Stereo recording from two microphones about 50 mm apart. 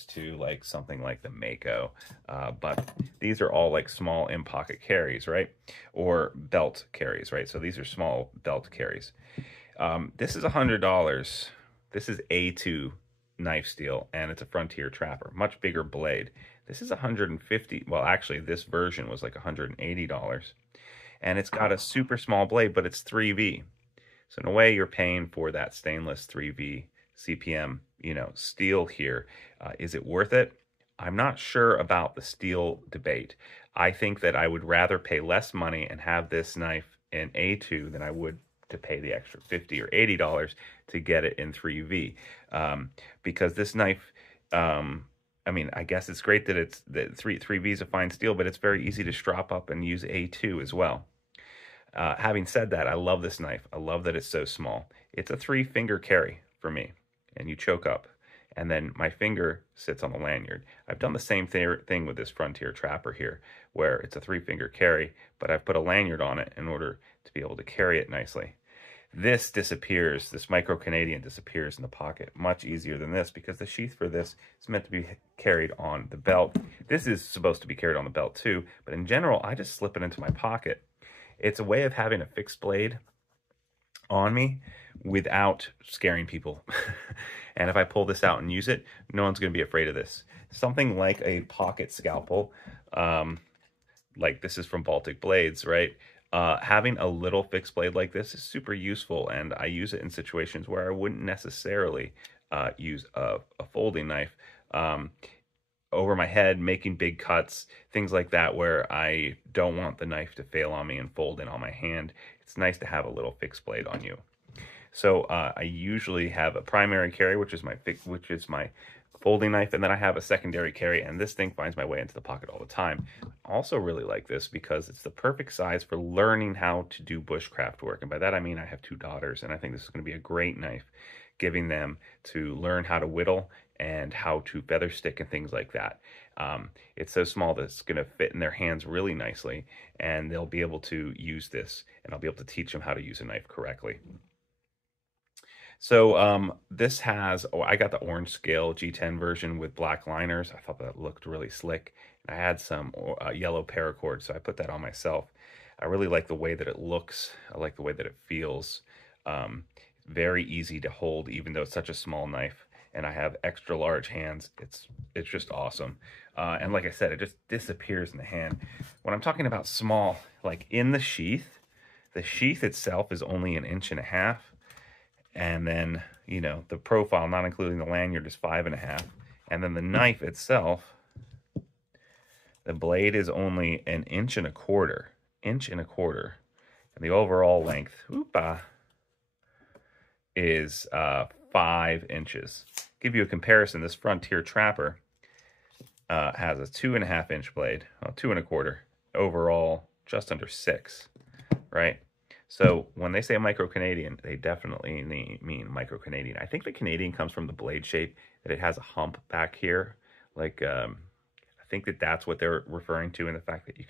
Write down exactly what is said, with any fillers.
to like something like the Mako, uh, but these are all like small in-pocket carries, right? Or belt carries, right? So these are small belt carries. Um, this is a hundred dollars. This is A two knife steel, and it's a Frontier Trapper, much bigger blade. This is a hundred fifty. Well, actually, this version was like a hundred eighty dollars, and it's got a super small blade, but it's three V. So in a way, you're paying for that stainless three V C P M, you know, steel here. Uh, is it worth it? I'm not sure about the steel debate. I think that I would rather pay less money and have this knife in A two than I would to pay the extra fifty or eighty dollars to get it in three V. Um, because this knife, um, I mean, I guess it's great that it's that three three V is a fine steel, but it's very easy to strop up and use A two as well. Uh, having said that, I love this knife. I love that it's so small. It's a three finger carry for me. And you choke up, and then my finger sits on the lanyard. I've done the same th thing with this Frontier Trapper here, where it's a three-finger carry, but I've put a lanyard on it in order to be able to carry it nicely. This disappears, this Micro Canadian disappears in the pocket much easier than this, because the sheath for this is meant to be carried on the belt. This is supposed to be carried on the belt too, but in general, I just slip it into my pocket. It's a way of having a fixed blade on me without scaring people. And if I pull this out and use it, no one's going to be afraid of this. Something like a pocket scalpel, um, like this is from Baltic Blades, right? Uh, having a little fixed blade like this is super useful, and I use it in situations where I wouldn't necessarily uh, use a, a folding knife um, over my head, making big cuts, things like that, where I don't want the knife to fail on me and fold in on my hand. It's nice to have a little fixed blade on you. So uh, I usually have a primary carry, which is my which is my folding knife, and then I have a secondary carry, and this thing finds my way into the pocket all the time. I also really like this because it's the perfect size for learning how to do bushcraft work, and by that I mean I have two daughters, and I think this is going to be a great knife, giving them to learn how to whittle and how to feather stick and things like that. Um, it's so small that it's going to fit in their hands really nicely, and they'll be able to use this, and I'll be able to teach them how to use a knife correctly. So um, this has, oh, I got the orange scale G ten version with black liners. I thought that looked really slick. I had some uh, yellow paracord, so I put that on myself. I really like the way that it looks. I like the way that it feels. Um, very easy to hold, even though it's such a small knife. And I have extra large hands. It's it's just awesome. Uh, and like I said, it just disappears in the hand. When I'm talking about small, like in the sheath, the sheath itself is only an inch and a half. And then, you know, the profile, not including the lanyard, is five and a half. And then the knife itself, the blade is only an inch and a quarter. Inch and a quarter. And the overall length, oopa, is uh, five inches. Give you a comparison, this Frontier Trapper uh, has a two and a half inch blade, well, two and a quarter. Overall, just under six, right? So when they say Micro Canadian, they definitely mean Micro Canadian. I think the Canadian comes from the blade shape, that it has a hump back here. Like, um, I think that that's what they're referring to, in the fact that you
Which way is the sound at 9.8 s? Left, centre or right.
Centre.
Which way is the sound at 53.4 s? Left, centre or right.
Centre.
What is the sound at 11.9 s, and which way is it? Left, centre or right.
Speech, left.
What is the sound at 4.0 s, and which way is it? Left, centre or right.
Speech, left.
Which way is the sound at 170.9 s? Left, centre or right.
Left.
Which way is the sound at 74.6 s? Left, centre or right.
Left.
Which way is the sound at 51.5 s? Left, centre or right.
Centre.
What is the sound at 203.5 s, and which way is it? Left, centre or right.
Speech, left.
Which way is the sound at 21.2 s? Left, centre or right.
Centre.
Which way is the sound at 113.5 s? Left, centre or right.
Centre.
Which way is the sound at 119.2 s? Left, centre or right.
Left.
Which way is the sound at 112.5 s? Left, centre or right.
Left.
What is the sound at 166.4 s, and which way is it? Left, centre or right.
Speech, left.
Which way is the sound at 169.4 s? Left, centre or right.
Centre.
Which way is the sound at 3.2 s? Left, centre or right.
Left.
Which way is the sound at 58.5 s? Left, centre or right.
Left.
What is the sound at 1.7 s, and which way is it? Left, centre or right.
Speech, centre.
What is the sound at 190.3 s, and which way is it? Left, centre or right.
Speech, left.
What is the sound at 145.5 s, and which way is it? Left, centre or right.
Speech, centre.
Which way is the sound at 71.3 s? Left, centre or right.
Left.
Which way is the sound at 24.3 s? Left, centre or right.
Left.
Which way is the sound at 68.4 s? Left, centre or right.
Left.